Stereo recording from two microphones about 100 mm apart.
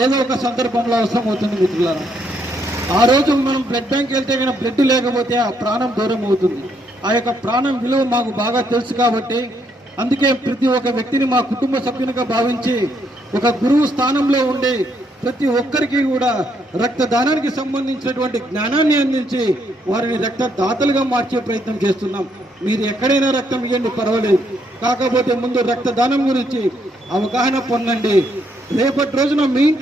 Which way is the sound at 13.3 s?
45° right (ahead or behind).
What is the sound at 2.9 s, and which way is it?
A man's voice, 45° right (ahead or behind).